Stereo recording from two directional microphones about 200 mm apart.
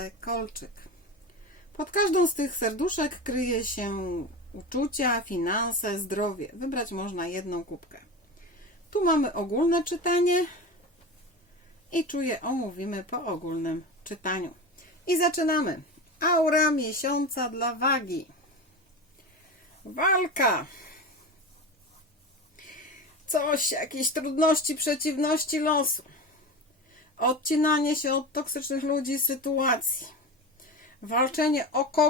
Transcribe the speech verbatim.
kolczyk. Pod każdą z tych serduszek kryje się uczucia, finanse, zdrowie. Wybrać można jedną kubkę. Tu mamy ogólne czytanie i czuję omówimy po ogólnym czytaniu. I zaczynamy. Aura miesiąca dla wagi. Walka. Coś, jakieś trudności, przeciwności losu. Odcinanie się od toksycznych ludzi, sytuacji. Walczenie o kogoś.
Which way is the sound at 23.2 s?
45° left (ahead or behind).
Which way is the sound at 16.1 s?
45° left (ahead or behind).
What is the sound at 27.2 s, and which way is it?
Speech, 45° left (ahead or behind).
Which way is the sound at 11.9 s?
40° left (ahead or behind).